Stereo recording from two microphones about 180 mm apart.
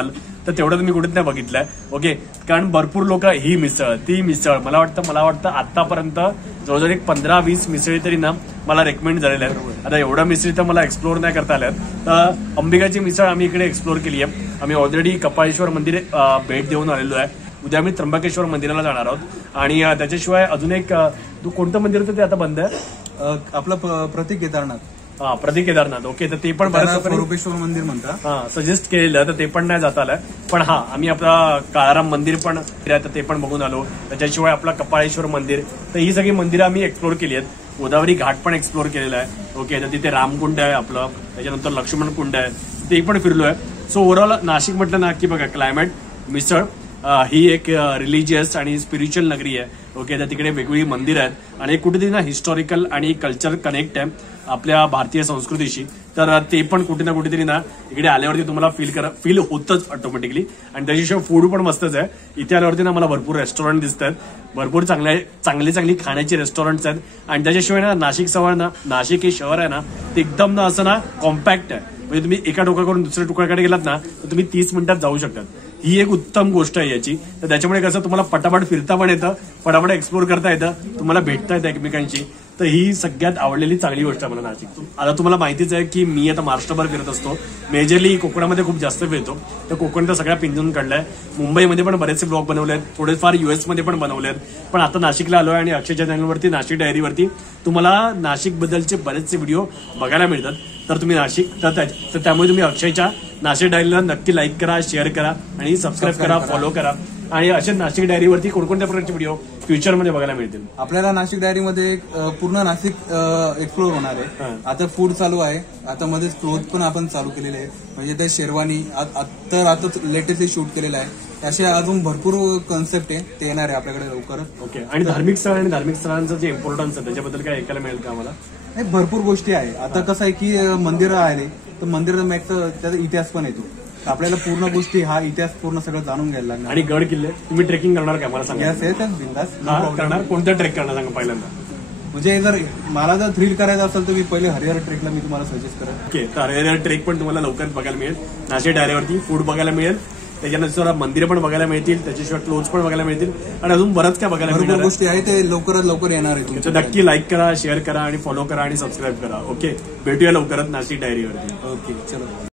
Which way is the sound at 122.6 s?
20° right (ahead or behind).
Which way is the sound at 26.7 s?
15° right (ahead or behind).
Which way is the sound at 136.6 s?
10° left (ahead or behind).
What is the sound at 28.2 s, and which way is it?
Speech, 10° left (ahead or behind).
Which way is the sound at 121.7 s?
40° right (ahead or behind).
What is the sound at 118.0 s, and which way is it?
Speech, 20° right (ahead or behind).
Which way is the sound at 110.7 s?
20° right (ahead or behind).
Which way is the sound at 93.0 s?
Centre (ahead or behind).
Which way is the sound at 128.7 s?
15° right (ahead or behind).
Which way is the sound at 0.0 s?
Centre (ahead or behind).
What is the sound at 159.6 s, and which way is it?
A man's voice, 5° left (ahead or behind).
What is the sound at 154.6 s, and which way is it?
A man's voice, 20° right (ahead or behind).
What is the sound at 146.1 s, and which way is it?
A man's voice, 5° left (ahead or behind).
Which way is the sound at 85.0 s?
Centre (ahead or behind).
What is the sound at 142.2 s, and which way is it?
A man's voice, 20° right (ahead or behind).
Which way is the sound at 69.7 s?
5° left (ahead or behind).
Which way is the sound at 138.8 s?
15° right (ahead or behind).